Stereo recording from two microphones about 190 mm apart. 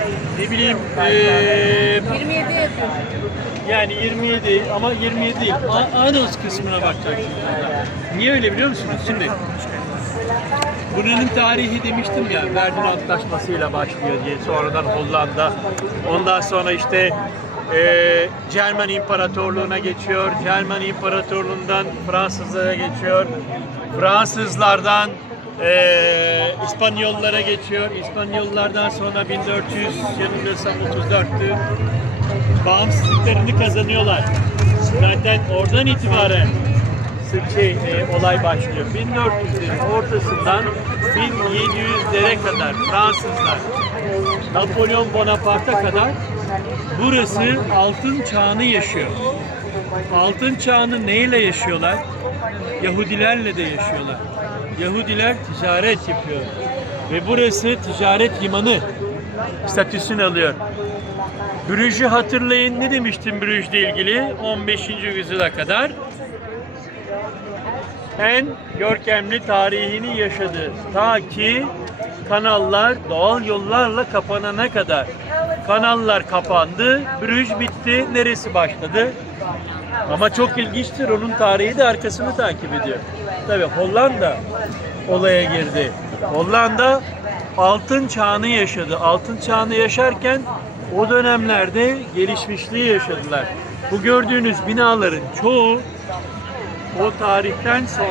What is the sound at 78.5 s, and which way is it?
Speech, 5° left (ahead or behind).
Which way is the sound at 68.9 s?
5° left (ahead or behind).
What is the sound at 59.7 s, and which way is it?
Speech, 5° left (ahead or behind).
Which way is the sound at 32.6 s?
60° left (ahead or behind).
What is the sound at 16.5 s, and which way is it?
Speech, 10° right (ahead or behind).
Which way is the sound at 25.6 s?
10° left (ahead or behind).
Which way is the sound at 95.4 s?
35° right (ahead or behind).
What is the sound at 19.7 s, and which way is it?
Speech, 20° right (ahead or behind).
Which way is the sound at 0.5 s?
65° left (ahead or behind).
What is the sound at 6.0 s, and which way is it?
Speech, 50° left (ahead or behind).